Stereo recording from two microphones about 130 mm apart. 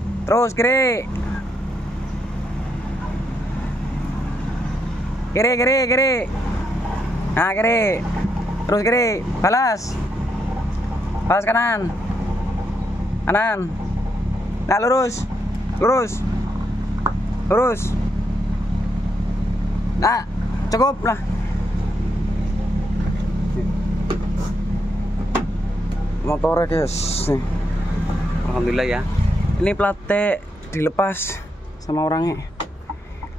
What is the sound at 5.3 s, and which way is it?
Speech, 25° left (ahead or behind).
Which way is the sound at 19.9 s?
25° left (ahead or behind).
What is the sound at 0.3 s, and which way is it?
Speech, 20° left (ahead or behind).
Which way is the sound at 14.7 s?
25° left (ahead or behind).